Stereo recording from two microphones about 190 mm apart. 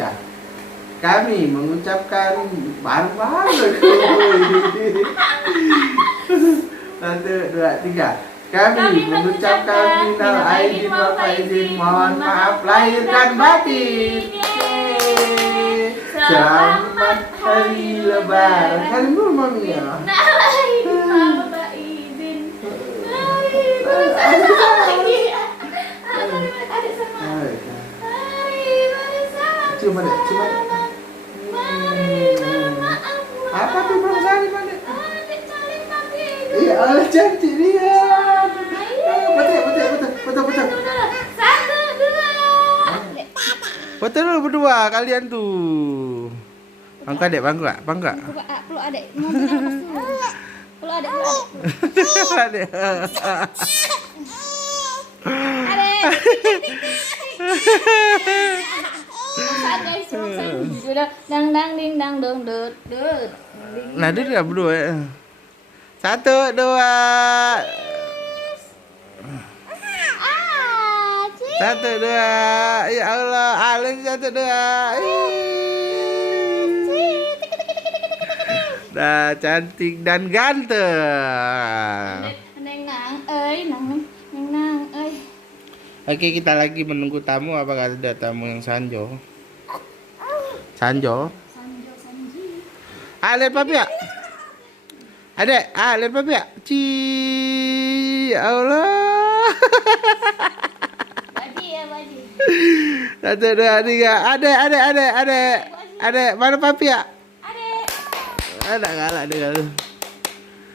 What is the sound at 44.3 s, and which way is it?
Speech, 15° right (ahead or behind).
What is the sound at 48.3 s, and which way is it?
Speech, 40° left (ahead or behind).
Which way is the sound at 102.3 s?
20° right (ahead or behind).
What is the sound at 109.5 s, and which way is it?
Tap, 40° left (ahead or behind).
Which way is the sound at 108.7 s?
20° right (ahead or behind).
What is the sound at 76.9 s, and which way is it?
Music, 15° left (ahead or behind).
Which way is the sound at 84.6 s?
30° left (ahead or behind).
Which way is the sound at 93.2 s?
20° right (ahead or behind).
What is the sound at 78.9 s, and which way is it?
Speech, 10° right (ahead or behind).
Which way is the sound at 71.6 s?
15° right (ahead or behind).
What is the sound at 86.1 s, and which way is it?
A man's voice, 40° right (ahead or behind).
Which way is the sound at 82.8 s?
40° left (ahead or behind).